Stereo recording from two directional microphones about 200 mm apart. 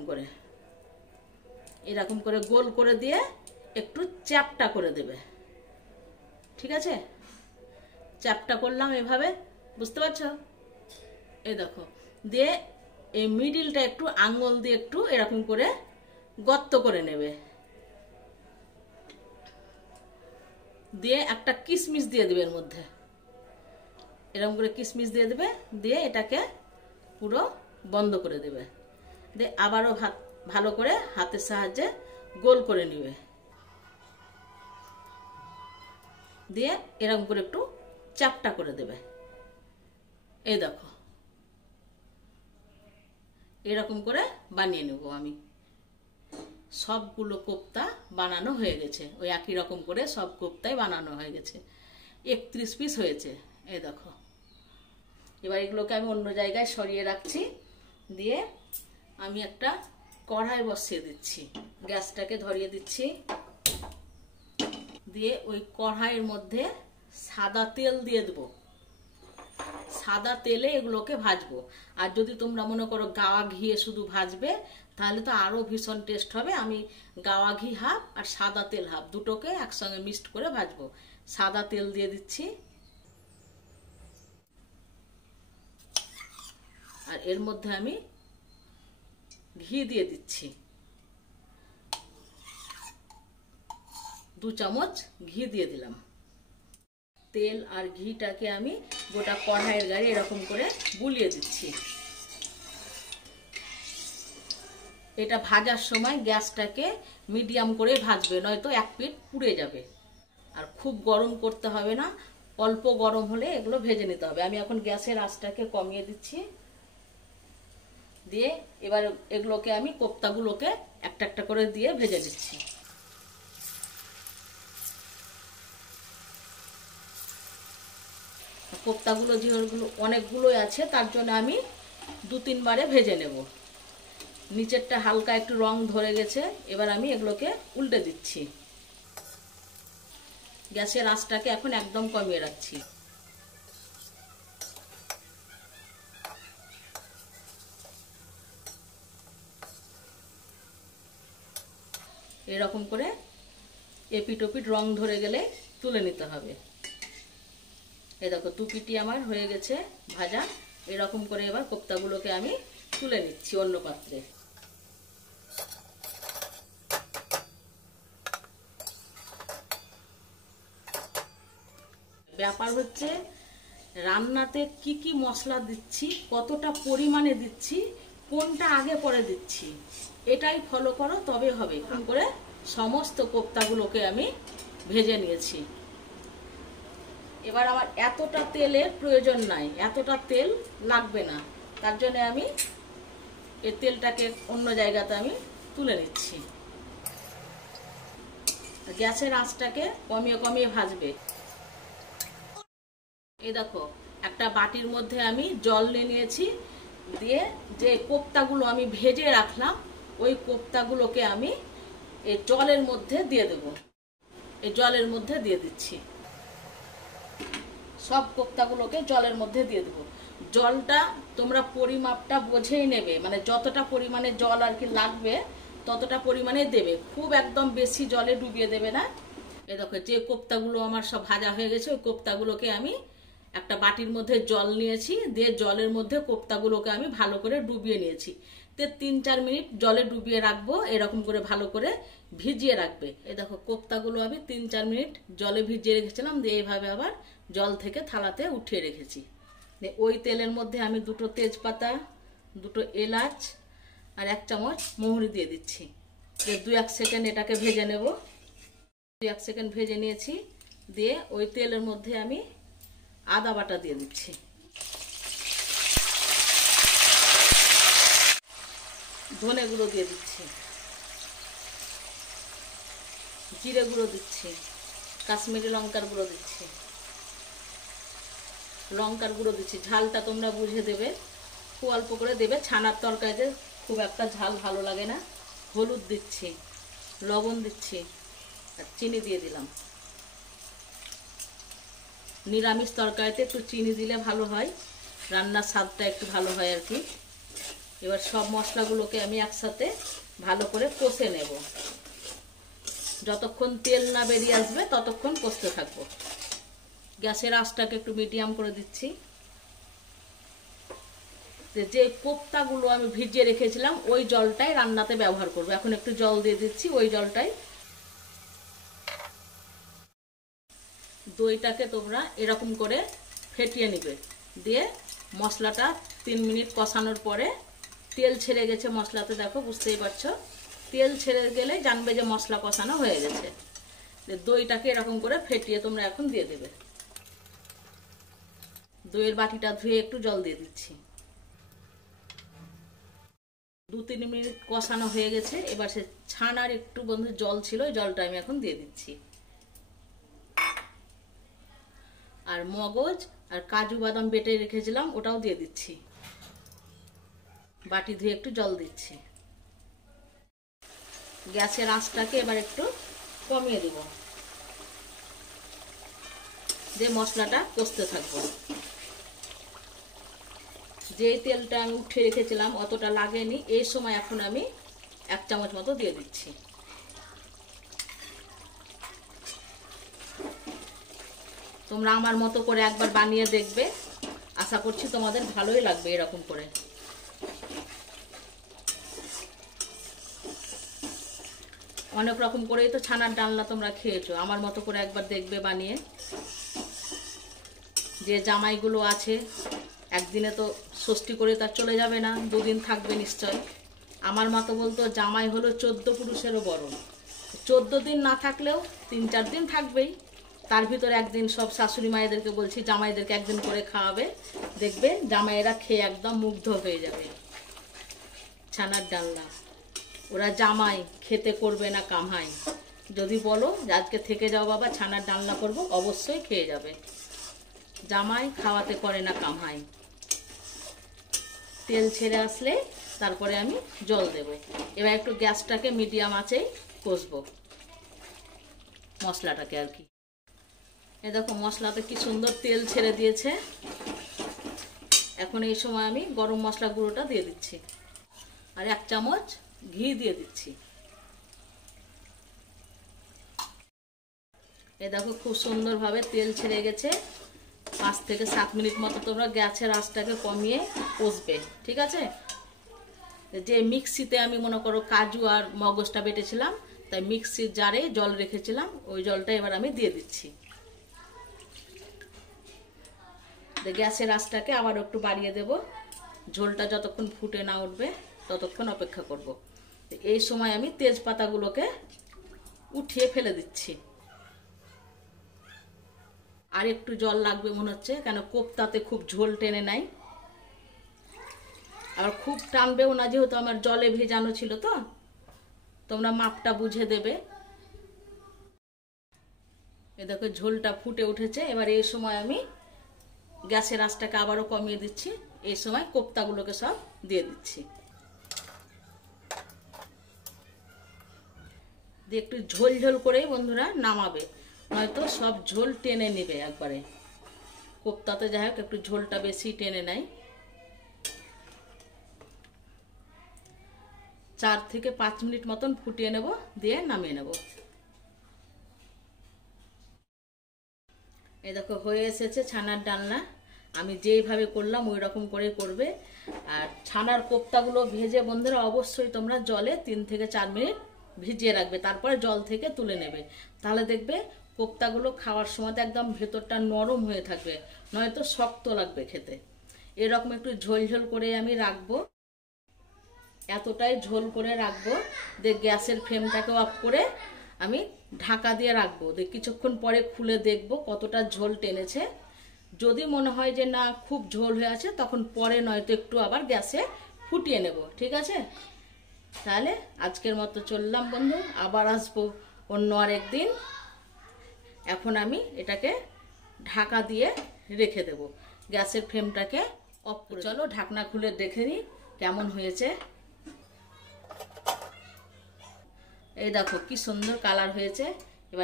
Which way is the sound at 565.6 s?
50° left (ahead or behind).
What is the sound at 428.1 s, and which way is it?
Speech, 50° left (ahead or behind).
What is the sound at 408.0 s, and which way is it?
Speech, 50° left (ahead or behind).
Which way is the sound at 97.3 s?
55° left (ahead or behind).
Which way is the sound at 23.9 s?
55° left (ahead or behind).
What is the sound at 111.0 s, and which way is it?
Speech, 55° left (ahead or behind).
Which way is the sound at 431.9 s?
40° left (ahead or behind).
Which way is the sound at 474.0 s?
50° left (ahead or behind).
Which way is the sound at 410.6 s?
50° left (ahead or behind).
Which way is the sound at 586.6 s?
55° left (ahead or behind).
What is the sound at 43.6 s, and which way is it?
A woman's voice, 55° left (ahead or behind).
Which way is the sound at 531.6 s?
50° left (ahead or behind).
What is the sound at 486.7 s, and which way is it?
Speech, 55° left (ahead or behind).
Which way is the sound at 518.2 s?
45° left (ahead or behind).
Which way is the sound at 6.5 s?
50° left (ahead or behind).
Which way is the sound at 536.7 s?
35° left (ahead or behind).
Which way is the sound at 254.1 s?
50° left (ahead or behind).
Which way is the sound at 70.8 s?
55° left (ahead or behind).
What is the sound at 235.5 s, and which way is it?
A woman's voice, 50° left (ahead or behind).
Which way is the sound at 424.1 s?
50° left (ahead or behind).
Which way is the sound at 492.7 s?
50° left (ahead or behind).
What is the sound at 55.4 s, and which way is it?
Speech, 50° left (ahead or behind).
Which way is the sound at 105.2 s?
55° left (ahead or behind).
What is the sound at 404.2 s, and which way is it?
Speech, 50° left (ahead or behind).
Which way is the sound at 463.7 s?
55° left (ahead or behind).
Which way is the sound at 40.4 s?
55° left (ahead or behind).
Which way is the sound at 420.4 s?
50° left (ahead or behind).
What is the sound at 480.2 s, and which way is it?
Speech, 45° left (ahead or behind).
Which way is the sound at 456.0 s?
50° left (ahead or behind).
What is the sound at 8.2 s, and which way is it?
Speech, 55° left (ahead or behind).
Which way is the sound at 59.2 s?
55° left (ahead or behind).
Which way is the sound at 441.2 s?
50° left (ahead or behind).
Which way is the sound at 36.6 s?
50° left (ahead or behind).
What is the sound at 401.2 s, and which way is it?
Speech, 50° left (ahead or behind).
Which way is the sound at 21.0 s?
55° left (ahead or behind).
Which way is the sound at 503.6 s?
50° left (ahead or behind).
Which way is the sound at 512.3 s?
50° left (ahead or behind).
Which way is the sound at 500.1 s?
50° left (ahead or behind).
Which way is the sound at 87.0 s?
55° left (ahead or behind).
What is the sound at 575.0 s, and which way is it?
Speech, 50° left (ahead or behind).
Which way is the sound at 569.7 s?
45° left (ahead or behind).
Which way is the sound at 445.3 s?
55° left (ahead or behind).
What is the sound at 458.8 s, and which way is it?
A woman's voice, 50° left (ahead or behind).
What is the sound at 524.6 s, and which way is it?
A woman's voice, 45° left (ahead or behind).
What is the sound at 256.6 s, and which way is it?
A woman's voice, 50° left (ahead or behind).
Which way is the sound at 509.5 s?
5° right (ahead or behind).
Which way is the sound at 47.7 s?
50° left (ahead or behind).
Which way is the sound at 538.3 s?
45° left (ahead or behind).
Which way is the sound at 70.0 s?
55° left (ahead or behind).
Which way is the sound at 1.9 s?
50° left (ahead or behind).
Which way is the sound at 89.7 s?
50° left (ahead or behind).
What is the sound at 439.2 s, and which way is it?
Speech, 50° left (ahead or behind).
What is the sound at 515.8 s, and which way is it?
A woman's voice, 45° left (ahead or behind).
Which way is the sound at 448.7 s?
55° left (ahead or behind).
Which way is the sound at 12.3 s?
55° left (ahead or behind).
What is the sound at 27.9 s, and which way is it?
A woman's voice, 55° left (ahead or behind).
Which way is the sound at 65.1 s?
45° left (ahead or behind).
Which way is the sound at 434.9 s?
55° left (ahead or behind).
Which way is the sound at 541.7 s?
50° left (ahead or behind).